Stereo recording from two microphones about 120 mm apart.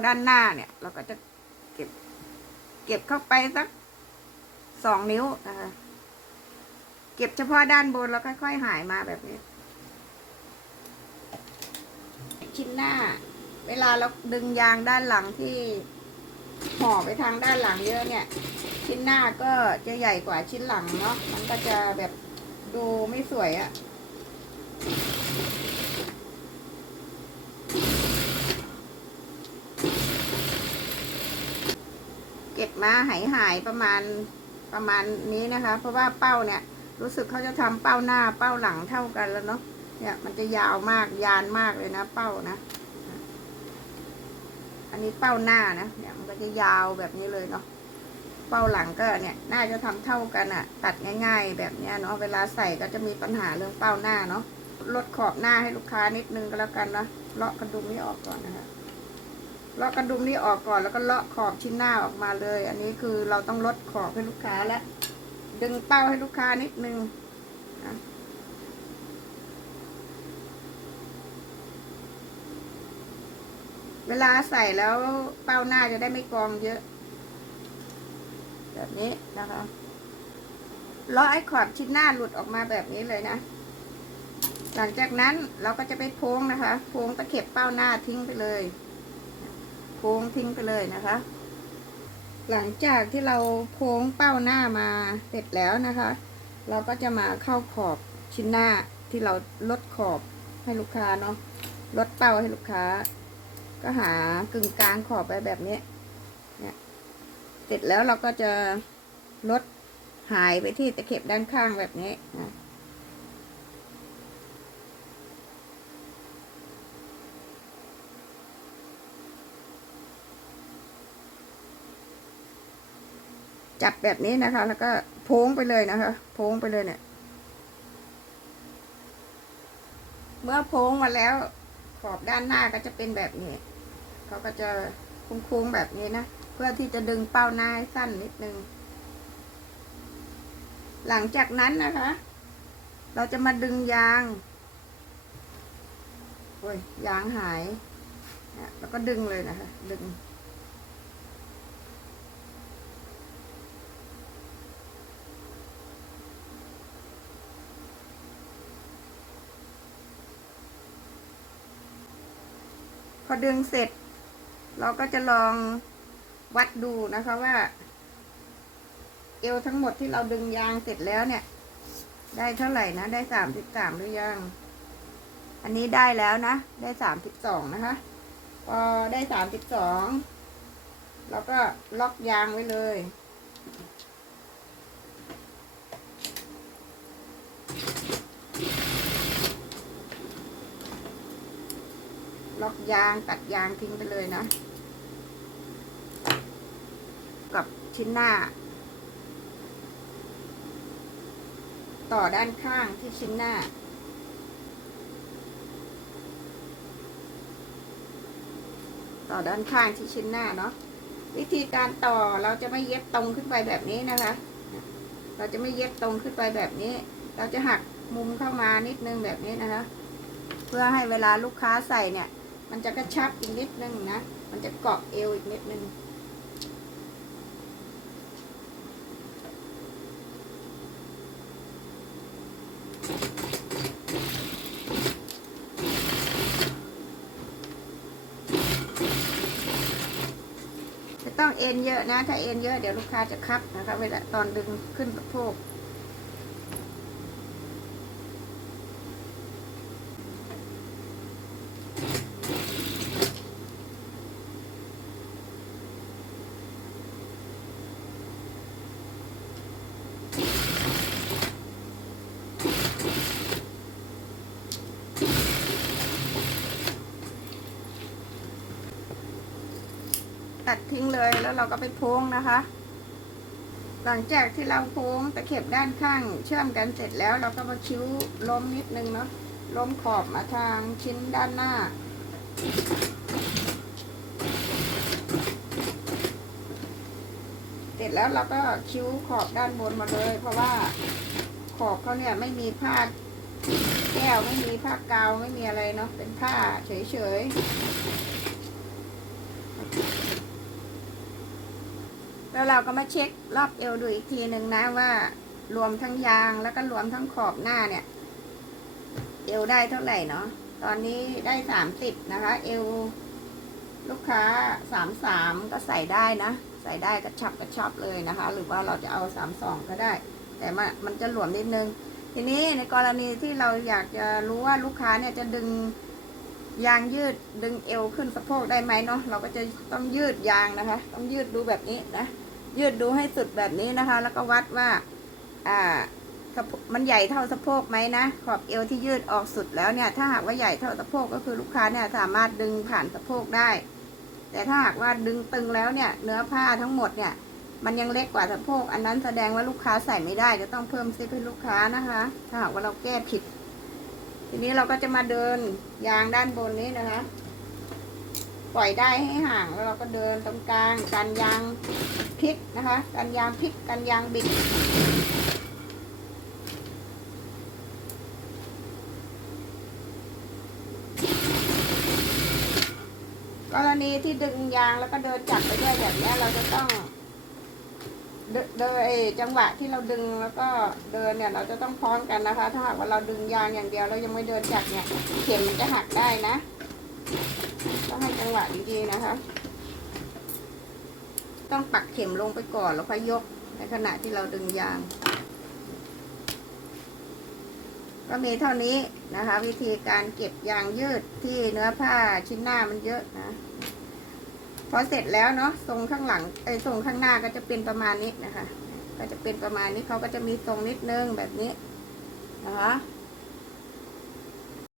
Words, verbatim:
ด้านหน้าเนี่ยเราก็จะเก็บเก็บเข้าไปสักสองนิ้วนะคะเก็บเฉพาะด้านบนแล้วค่อยๆหายมาแบบนี้ชิ้นหน้าเวลาเราดึงยางด้านหลังที่ห่อไปทางด้านหลังเยอะเนี่ยชิ้นหน้าก็จะใหญ่กว่าชิ้นหลังเนาะมันก็จะแบบดูไม่สวยอะเก็บมาหายหายประมาณประมาณนี้นะคะเพราะว่าเป้าเนี่ยรู้สึกเขาจะทำเป้าหน้าเป้าหลังเท่ากันแล้วเนาะเนี่ยมันจะยาวมากยานมากเลยนะเป้านะอันนี้เป้าหน้านะเนี่ยมันก็จะยาวแบบนี้เลยเนาะเป้าหลังก็เนี่ยน่าจะทำเท่ากันอะตัดง่ายๆแบบนี้เนาะเวลาใส่ก็จะมีปัญหาเรื่องเป้าหน้าเนาะลดขอบหน้าให้ลูกค้านิดนึงก็แล้วกันนะเลาะกระดุมนี้ออกก่อนนะคะเลาะกระดุมนี้ออกก่อนแล้วก็เลาะขอบชิ้นหน้าออกมาเลยอันนี้คือเราต้องลดขอบให้ลูกค้าแล้วดึงเป้าให้ลูกค้านิดนึงนะเวลาใส่แล้วเป้าหน้าจะได้ไม่กองเยอะแบบนี้นะคะเลาะไอ้ขอบชิ้นหน้าหลุดออกมาแบบนี้เลยนะหลังจากนั้นเราก็จะไปโพ้งนะคะโพ้งตะเข็บเป้าหน้าทิ้งไปเลยโพ้งทิ้งไปเลยนะคะหลังจากที่เราโพ้งเป้าหน้ามาเสร็จแล้วนะคะเราก็จะมาเข้าขอบชิ้นหน้าที่เราลดขอบให้ลูกค้าเนาะลดเป้าให้ลูกค้าก็หากึ่งกลางขอบไปแบบนี้เนี่ยเสร็จแล้วเราก็จะลดหายไปที่ตะเข็บด้านข้างแบบนี้นะจับแบบนี้นะคะแล้วก็โพ้งไปเลยนะคะโพ้งไปเลยเนี่ยเมื่อโพ้งมาแล้วขอบด้านหน้าก็จะเป็นแบบนี้เขาก็จะโค้งๆแบบนี้นะเพื่อที่จะดึงเป้าหน้าให้สั้นนิดนึงหลังจากนั้นนะคะเราจะมาดึงยางโอ้ยยางหายแล้วก็ดึงเลยนะคะดึงพอดึงเสร็จเราก็จะลองวัดดูนะคะว่าเอวทั้งหมดที่เราดึงยางเสร็จแล้วเนี่ยได้เท่าไหร่นะได้สามสิบสามหรือยังอันนี้ได้แล้วนะได้สามสิบสองนะคะพอได้สามสิบสองเราก็ล็อกยางไว้เลยล็อกยางตัดยางทิ้งไปเลยนะกับชิ้นหน้าต่อด้านข้างที่ชิ้นหน้า ต่อด้านข้างที่ชิ้นหน้าเนาะวิธีการต่อเราจะไม่เย็บตรงขึ้นไปแบบนี้นะคะเราจะไม่เย็บตรงขึ้นไปแบบนี้เราจะหักมุมเข้ามานิดนึงแบบนี้นะคะเพื่อให้เวลาลูกค้าใส่เนี่ยมันจะกระชับอีกนิดนึงนะมันจะเกาะเอวอีกนิดนึงต้องเอ็นเยอะนะถ้าเอ็นเยอะเดี๋ยวลูกค้าจะคับนะคะเวลาตอนดึงขึ้นสะโพกตัดทิ้งเลยแล้วเราก็ไปโพ้งนะคะหลังจากที่เราโพ้งตะเข็บด้านข้างเชื่อมกันเสร็จแล้วเราก็มาคิ้วล้มนิดนึงเนาะล้มขอบมาทางชิ้นด้านหน้าเสร็จแล้วเราก็คิ้วขอบด้านบนมาเลยเพราะว่าขอบเขาเนี่ยไม่มีผ้าแก้วไม่มีผ้ากาวไม่มีอะไรเนาะเป็นผ้าเฉยๆแล้วเราก็มาเช็ครอบเอวดูอีกทีหนึ่งนะว่ารวมทั้งยางแล้วก็รวมทั้งขอบหน้าเนี่ยเอวได้เท่าไหร่เนาะตอนนี้ได้สามสิบนะคะเอวลูกค้าสามสามก็ใส่ได้นะใส่ได้กระชับกระชับเลยนะคะหรือว่าเราจะเอาสามสองก็ได้แต่มันมันจะหลวมนิดนึงทีนี้ในกรณีที่เราอยากจะรู้ว่าลูกค้าเนี่ยจะดึงยางยืดดึงเอวขึ้นสะโพกได้ไหมเนาะเราก็จะต้องยืดยางนะคะต้องยืดดูแบบนี้นะยืดดูให้สุดแบบนี้นะคะแล้วก็วัดว่าอ่ามันใหญ่เท่าสะโพกไหมนะขอบเอวที่ยืดออกสุดแล้วเนี่ยถ้าหากว่าใหญ่เท่าสะโพกก็คือลูกค้าเนี่ยสามารถดึงผ่านสะโพกได้แต่ถ้าหากว่าดึงตึงแล้วเนี่ยเนื้อผ้าทั้งหมดเนี่ยมันยังเล็กกว่าสะโพกอันนั้นแสดงว่าลูกค้าใส่ไม่ได้จะต้องเพิ่มซิปให้ลูกค้านะคะถ้าหากว่าเราแก้ผิดทีนี้เราก็จะมาเดินยางด้านบนนี้นะคะปล่อยได้ให้ห่างแล้วเราก็เดินตรงกลางกันยางพลิกนะคะกันยางพลิกกันยางบิดกรณีที่ดึงยางแล้วก็เดินจับไปด้วยแบบนี้เราจะต้องโดยจังหวะที่เราดึงแล้วก็เดินเนี่ยเราจะต้องพร้อมกันนะคะถ้าหากว่าเราดึงยางอย่างเดียวเรายังไม่เดินจับเนี่ยเข็มมันจะหักได้นะต้องให้จังหวะดีๆนะคะต้องปักเข็มลงไปก่อนแล้วค่อยยกในขณะที่เราดึงยางก็มีเท่านี้นะคะวิธีการเก็บยางยืดที่เนื้อผ้าชิ้นหน้ามันเยอะนะพอเสร็จแล้วเนาะทรงข้างหลังไอ้ทรงข้างหน้าก็จะเป็นประมาณนี้นะคะก็จะเป็นประมาณนี้เขาก็จะมีทรงนิดนึงแบบนี้นะคะ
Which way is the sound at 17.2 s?
40° left (ahead or behind).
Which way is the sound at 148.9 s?
25° left (ahead or behind).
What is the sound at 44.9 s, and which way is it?
A woman's voice, 25° left (ahead or behind).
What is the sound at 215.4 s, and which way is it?
A woman's voice, 30° left (ahead or behind).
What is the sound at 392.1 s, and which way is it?
A woman's voice, 40° left (ahead or behind).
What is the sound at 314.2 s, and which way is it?
A woman's voice, 35° left (ahead or behind).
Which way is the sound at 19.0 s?
40° left (ahead or behind).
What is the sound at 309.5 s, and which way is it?
A woman's voice, 35° left (ahead or behind).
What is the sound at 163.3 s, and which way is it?
A woman's voice, 25° left (ahead or behind).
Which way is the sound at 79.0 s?
30° left (ahead or behind).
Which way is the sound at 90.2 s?
25° left (ahead or behind).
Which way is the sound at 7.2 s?
20° left (ahead or behind).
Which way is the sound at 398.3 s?
30° left (ahead or behind).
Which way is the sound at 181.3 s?
35° left (ahead or behind).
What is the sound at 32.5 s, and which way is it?
A woman's voice, 30° left (ahead or behind).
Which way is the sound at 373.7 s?
35° left (ahead or behind).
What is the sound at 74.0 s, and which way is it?
A woman's voice, 25° left (ahead or behind).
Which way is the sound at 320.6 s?
30° left (ahead or behind).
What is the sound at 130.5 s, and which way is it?
A woman's voice, 35° left (ahead or behind).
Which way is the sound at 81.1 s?
30° left (ahead or behind).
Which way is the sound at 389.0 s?
40° left (ahead or behind).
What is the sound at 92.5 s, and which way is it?
A woman's voice, 45° left (ahead or behind).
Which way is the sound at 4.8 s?
20° left (ahead or behind).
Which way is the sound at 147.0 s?
30° left (ahead or behind).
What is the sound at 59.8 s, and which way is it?
A woman's voice, 30° left (ahead or behind).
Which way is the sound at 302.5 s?
35° left (ahead or behind).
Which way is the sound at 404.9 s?
25° left (ahead or behind).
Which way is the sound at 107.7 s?
35° left (ahead or behind).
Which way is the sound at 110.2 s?
35° left (ahead or behind).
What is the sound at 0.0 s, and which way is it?
Speech, 15° left (ahead or behind).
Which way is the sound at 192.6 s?
35° left (ahead or behind).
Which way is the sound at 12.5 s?
40° left (ahead or behind).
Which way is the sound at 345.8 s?
30° left (ahead or behind).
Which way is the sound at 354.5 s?
30° left (ahead or behind).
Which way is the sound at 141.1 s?
30° left (ahead or behind).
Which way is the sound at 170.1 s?
40° left (ahead or behind).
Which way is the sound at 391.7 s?
35° left (ahead or behind).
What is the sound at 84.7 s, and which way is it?
A woman's voice, 25° left (ahead or behind).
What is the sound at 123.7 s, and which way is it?
A woman's voice, 25° left (ahead or behind).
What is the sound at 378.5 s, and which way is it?
A woman's voice, 40° left (ahead or behind).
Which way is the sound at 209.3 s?
30° left (ahead or behind).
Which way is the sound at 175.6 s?
20° left (ahead or behind).